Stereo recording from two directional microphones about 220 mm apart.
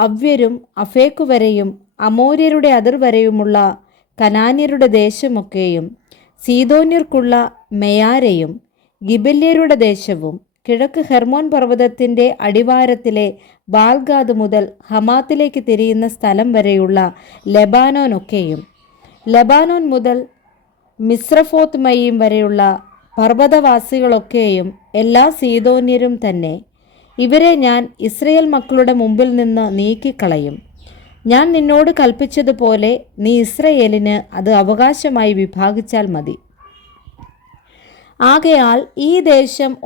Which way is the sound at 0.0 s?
55° left (ahead or behind).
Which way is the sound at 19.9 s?
55° left (ahead or behind).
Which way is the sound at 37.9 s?
60° left (ahead or behind).